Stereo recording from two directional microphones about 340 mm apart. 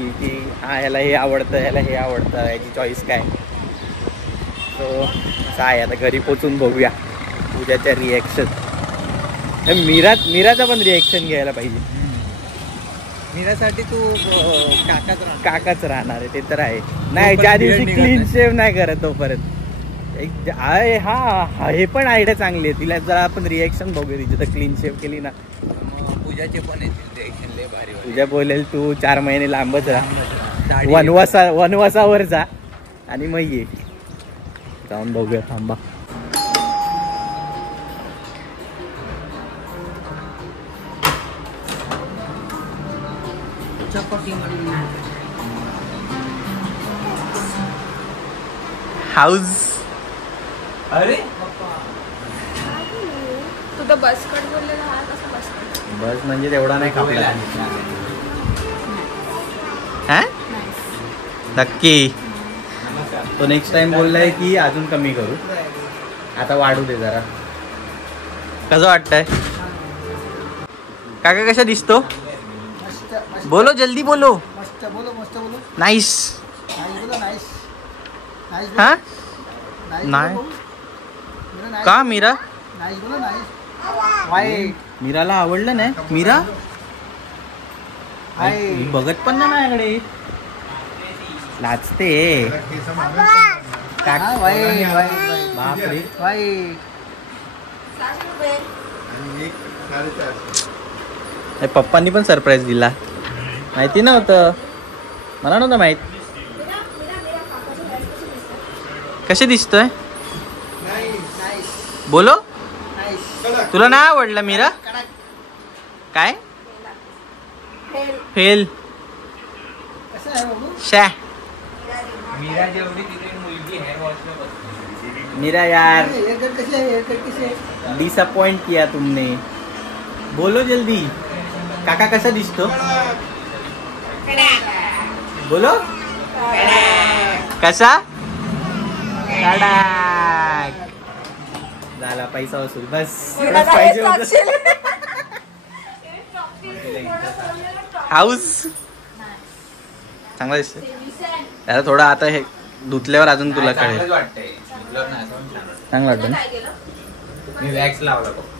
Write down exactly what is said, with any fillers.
की हा ह्याला हे आवडतं, ह्याला हे आवडतं, ह्याची चॉईस काय. सो काय आता घरी पोचून बघूया पूजाच्या रिॲक्शन. मीरा मीराचा पण रिॲक्शन घ्यायला पाहिजे. मीरासाठी तू काकाच राहणार काकाच राहणार आहे ते तर आहे. नाही ज्या दिवशी क्लीन शेव नाही करत तोपर्यंत एक हा हे पण आयडिया चांगली आहे. तिला जरा आपण रिॲक्शन बघूया तिची तर क्लीन शेव केली ना. पूजाचे पण येतील रिॲक्शन लय भारी. पूजा बोलेल तू चार महिने लांबच राहा, वनवासा वनवासावर जा आणि मग ये. जाऊन बघूया थांबा. हाऊस अरे तू तर बस कट बोलले ना. बस बस म्हणजे तेवढा नाही कापला. हा नक्की तो नेक्स्ट टाइम बोललाय की अजून कमी करू. आता वाढू दे जरा. कसं वाटतंय काका? कसा दिसतो? बोलो जल्दी बोलो. मस्त बोलो मस्त बोलो. Nice nice nice. हाँ नाही का मीरा? नाइस बोलो नाइस. मीराला आवडलं नाही. मीरा बघत पण ना माझ्याकडे लाजते. बापरे पप्पांनी पण सरप्राईज दिला. माहिती नव्हतं मला. नव्हतं माहित. कसे दिसतोय? बोलो. तुला नाही आवडला मीरा? काय फेल शा. मीरा जेवढी तिथे मुलगी हेअर वॉशला बसली. मीरा यार डिसअपॉइंट किया तुमने. बोलो जल्दी. काका कसा दिसतो? बोलो कसा? झाला पैसा वसूल. बस पाहिजे होतं. हाऊस चांगला दिसतो त्याला थोडा. आता हे धुतल्यावर अजून तुला कळेल. चांगलं वाटतं ना. मी वॅक्स लावला.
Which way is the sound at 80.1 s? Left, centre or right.
Centre.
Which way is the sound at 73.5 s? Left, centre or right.
Centre.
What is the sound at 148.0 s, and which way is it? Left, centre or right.
A woman's voice, centre.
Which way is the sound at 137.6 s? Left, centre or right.
Centre.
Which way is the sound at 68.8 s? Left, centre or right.
Centre.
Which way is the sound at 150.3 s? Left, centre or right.
Centre.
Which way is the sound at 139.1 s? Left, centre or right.
Centre.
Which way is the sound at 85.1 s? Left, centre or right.
Centre.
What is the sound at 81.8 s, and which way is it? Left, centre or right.
A man's voice, centre.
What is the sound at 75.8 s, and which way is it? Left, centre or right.
A man's voice, centre.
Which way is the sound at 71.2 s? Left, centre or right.
Centre.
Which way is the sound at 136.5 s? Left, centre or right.
Centre.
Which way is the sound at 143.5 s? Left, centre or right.
Centre.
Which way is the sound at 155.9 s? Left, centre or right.
Centre.